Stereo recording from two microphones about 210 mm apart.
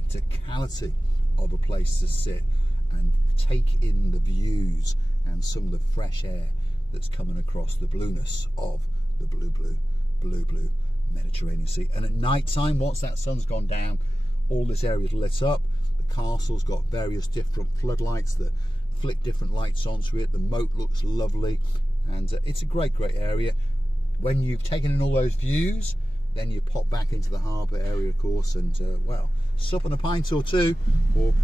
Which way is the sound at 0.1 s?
20° left (ahead or behind).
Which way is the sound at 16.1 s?
20° left (ahead or behind).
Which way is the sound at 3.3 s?
25° left (ahead or behind).